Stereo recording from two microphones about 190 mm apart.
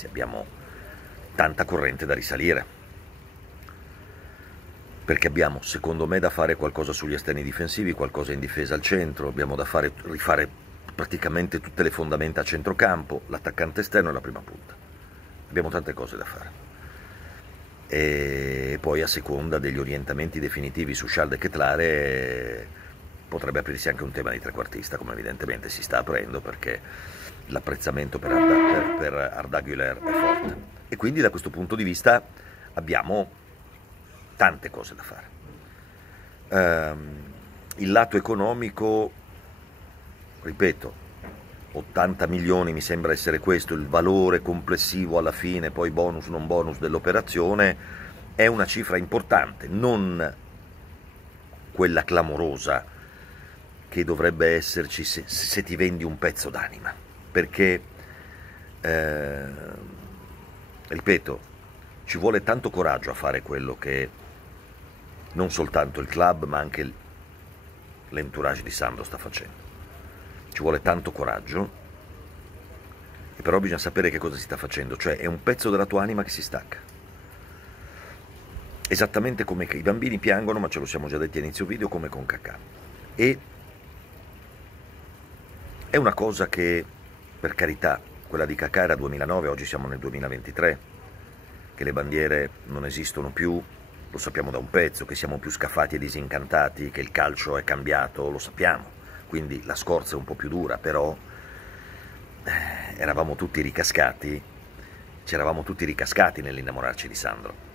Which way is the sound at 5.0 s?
5° right (ahead or behind).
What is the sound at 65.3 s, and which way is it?
Speech, 10° right (ahead or behind).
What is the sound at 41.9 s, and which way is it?
Speech, 10° right (ahead or behind).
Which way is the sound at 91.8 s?
10° right (ahead or behind).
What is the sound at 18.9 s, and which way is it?
Speech, 10° right (ahead or behind).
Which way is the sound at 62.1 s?
5° right (ahead or behind).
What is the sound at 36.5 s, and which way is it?
Speech, 5° right (ahead or behind).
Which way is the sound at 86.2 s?
5° right (ahead or behind).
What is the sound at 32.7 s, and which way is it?
Speech, 5° right (ahead or behind).